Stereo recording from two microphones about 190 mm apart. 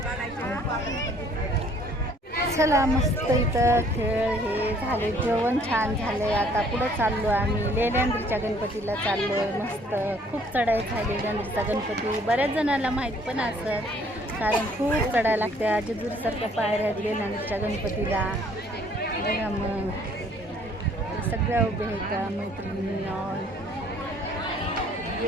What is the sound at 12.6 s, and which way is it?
A woman's voice, 5° right (ahead or behind).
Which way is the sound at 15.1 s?
10° right (ahead or behind).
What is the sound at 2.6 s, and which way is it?
Speech, 15° right (ahead or behind).